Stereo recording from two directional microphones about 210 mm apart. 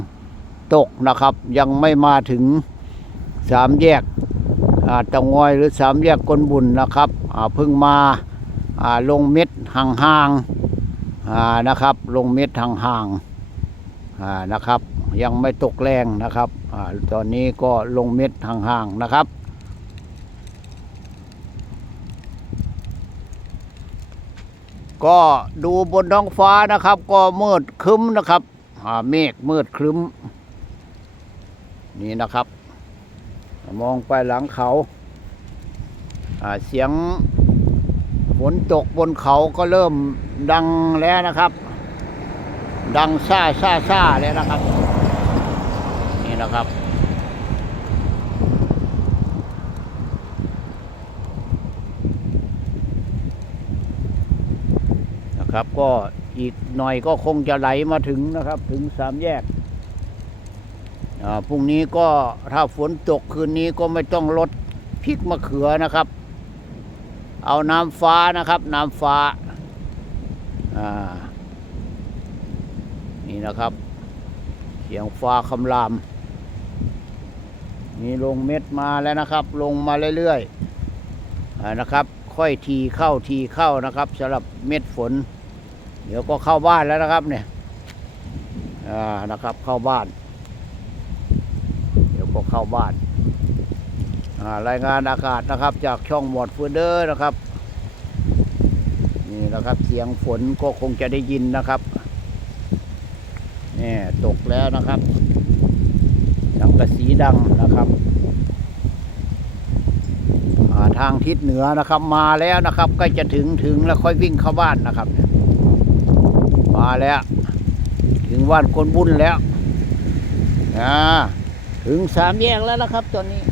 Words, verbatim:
ตกนะครับยังไม่มาถึงสามแยกเตางอยหรือสามแยกกลบุญนะครับเพิ่งมาลงเม็ดห่างๆนะครับลงเม็ดห่างๆนะครับยังไม่ตกแรงนะครับตอนนี้ก็ลงเม็ดห่างๆนะครับก็ดูบนท้องฟ้านะครับก็มืดครึ้มนะครับเมฆมืดครึ้มนี่นะครับมองไปหลังเขาเสียงฝนตกบนเขาก็เริ่มดังแล้วนะครับดังซ่าซ่าซ่าแล้วนะครับนี่นะครับนะครับก็อีกหน่อยก็คงจะไหลมาถึงนะครับถึงสามแยกพรุ่งนี้ก็ถ้าฝนตกคืนนี้ก็ไม่ต้องลดพริกมะเขือนะครับเอาน้ำฟ้านะครับน้ำฟ้าอ่านี่นะครับเสียงฟ้าคำรามมีลงเม็ดมาแล้วนะครับลงมาเรื่อยๆนะครับค่อยทีเข้าทีเข้านะครับสำหรับเม็ดฝนเดี๋ยวก็เข้าบ้านแล้วนะครับเนี่ยอ่านะครับเข้าบ้านเดี๋ยวก็เข้าบ้านรายงานอากาศนะครับจากช่องหมวดฟูเดอร์นะครับนี่นะครับเสียงฝนก็คงจะได้ยินนะครับนี่ตกแล้วนะครับสังกะสีดังนะครับทางทิศเหนือนะครับมาแล้วนะครับใกล้จะถึงถึงแล้วค่อยวิ่งเข้าบ้านนะครับมาแล้วถึงบ้านคนบุญแล้วนะถึงสามแยกแล้วนะครับตอนนี้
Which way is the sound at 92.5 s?
10° right (ahead or behind).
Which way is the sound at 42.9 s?
Centre (ahead or behind).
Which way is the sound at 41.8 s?
50° left (ahead or behind).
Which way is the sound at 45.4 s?
15° right (ahead or behind).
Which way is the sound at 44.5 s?
5° left (ahead or behind).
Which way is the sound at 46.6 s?
30° right (ahead or behind).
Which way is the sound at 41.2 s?
10° right (ahead or behind).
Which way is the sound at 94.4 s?
5° right (ahead or behind).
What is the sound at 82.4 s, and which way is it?
Speech, centre (ahead or behind).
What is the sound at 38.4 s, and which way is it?
Speech, 5° right (ahead or behind).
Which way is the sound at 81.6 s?
Centre (ahead or behind).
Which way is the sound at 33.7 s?
10° left (ahead or behind).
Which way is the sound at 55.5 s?
5° left (ahead or behind).